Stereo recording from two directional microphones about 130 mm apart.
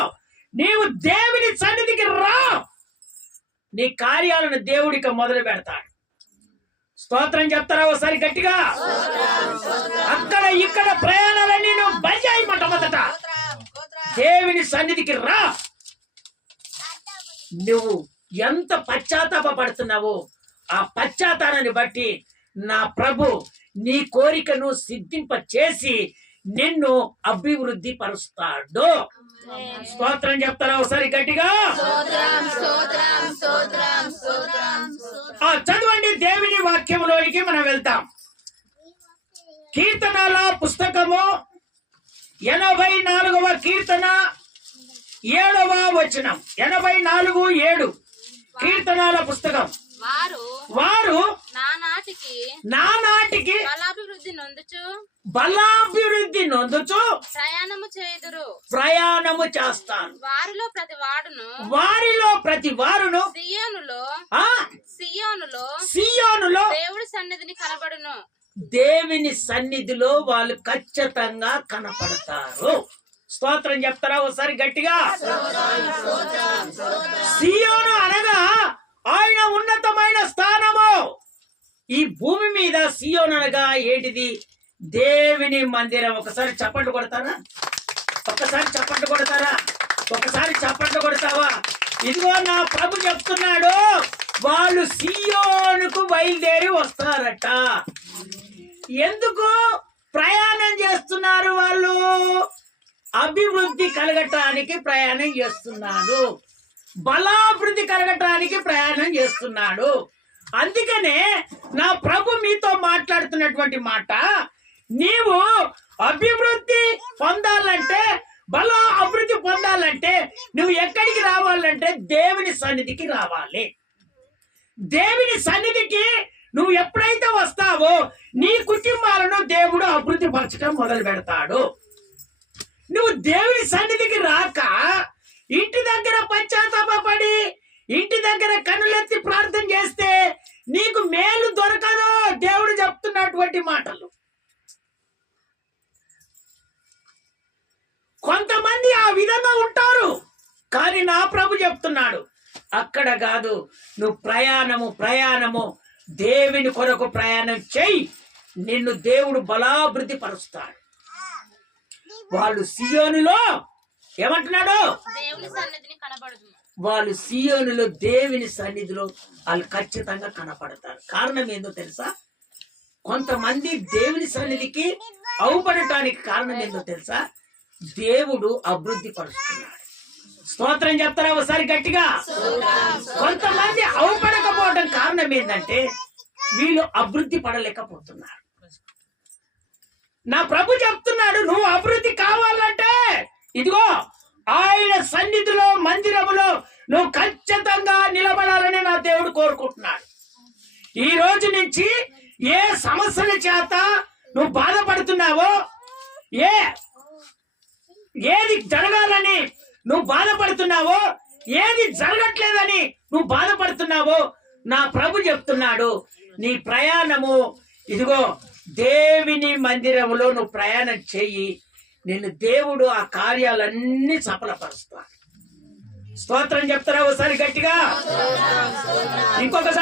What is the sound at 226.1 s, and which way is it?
Speech, 20° right (ahead or behind).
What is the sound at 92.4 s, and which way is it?
A woman's voice, 5° right (ahead or behind).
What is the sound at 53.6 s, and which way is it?
A woman's voice, 5° left (ahead or behind).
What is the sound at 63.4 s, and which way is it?
A woman's voice, 5° left (ahead or behind).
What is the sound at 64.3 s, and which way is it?
Speech, 15° right (ahead or behind).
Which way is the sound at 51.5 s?
5° left (ahead or behind).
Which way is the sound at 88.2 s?
Centre (ahead or behind).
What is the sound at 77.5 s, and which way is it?
Speech, 15° right (ahead or behind).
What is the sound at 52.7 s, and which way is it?
Speech, 15° right (ahead or behind).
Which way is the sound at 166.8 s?
15° right (ahead or behind).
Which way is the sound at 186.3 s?
20° right (ahead or behind).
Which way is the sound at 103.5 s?
15° right (ahead or behind).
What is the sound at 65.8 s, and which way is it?
Speech, 10° right (ahead or behind).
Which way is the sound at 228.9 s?
65° left (ahead or behind).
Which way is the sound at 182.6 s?
55° left (ahead or behind).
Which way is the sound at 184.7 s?
10° right (ahead or behind).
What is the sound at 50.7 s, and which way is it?
Speech, 10° right (ahead or behind).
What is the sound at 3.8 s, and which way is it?
Speech, 15° right (ahead or behind).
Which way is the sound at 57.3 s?
5° left (ahead or behind).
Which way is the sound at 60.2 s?
5° left (ahead or behind).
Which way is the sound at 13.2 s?
45° left (ahead or behind).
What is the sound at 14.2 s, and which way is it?
Speech, 15° right (ahead or behind).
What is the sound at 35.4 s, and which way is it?
Speech, 15° right (ahead or behind).